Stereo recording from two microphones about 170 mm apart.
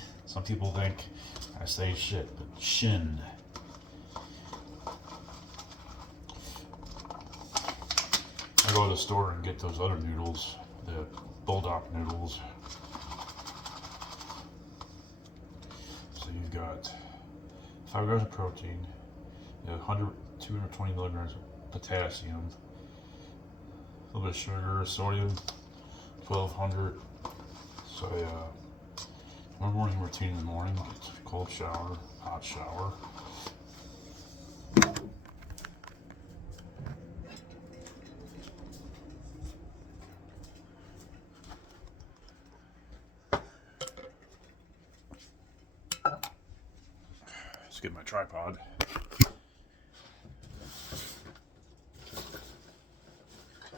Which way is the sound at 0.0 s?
25° left (ahead or behind).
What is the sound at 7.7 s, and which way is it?
Typing, 15° left (ahead or behind).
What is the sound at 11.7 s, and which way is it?
Speech, 20° left (ahead or behind).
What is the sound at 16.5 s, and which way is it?
Speech, 25° left (ahead or behind).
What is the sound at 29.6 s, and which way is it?
Speech, 25° left (ahead or behind).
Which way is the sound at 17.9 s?
25° left (ahead or behind).